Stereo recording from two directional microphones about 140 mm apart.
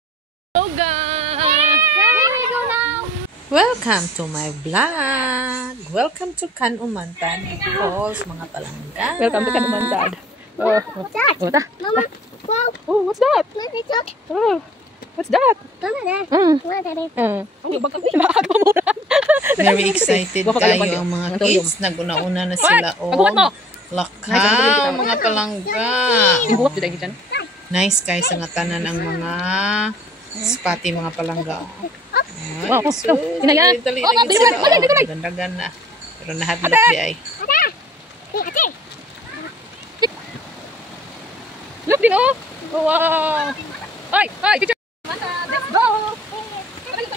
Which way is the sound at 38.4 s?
75° left (ahead or behind).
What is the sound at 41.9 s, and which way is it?
Speech, 10° right (ahead or behind).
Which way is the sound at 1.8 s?
20° right (ahead or behind).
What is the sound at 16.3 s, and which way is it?
Speech, 25° right (ahead or behind).